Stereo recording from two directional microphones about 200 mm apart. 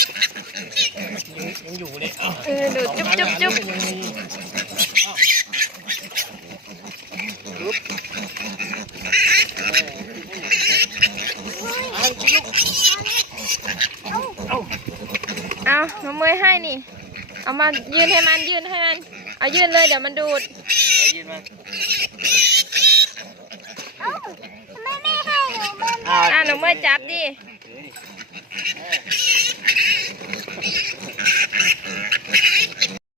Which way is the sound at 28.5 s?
50° right (ahead or behind).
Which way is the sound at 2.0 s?
30° right (ahead or behind).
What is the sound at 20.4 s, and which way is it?
Speech, 50° right (ahead or behind).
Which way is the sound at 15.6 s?
10° right (ahead or behind).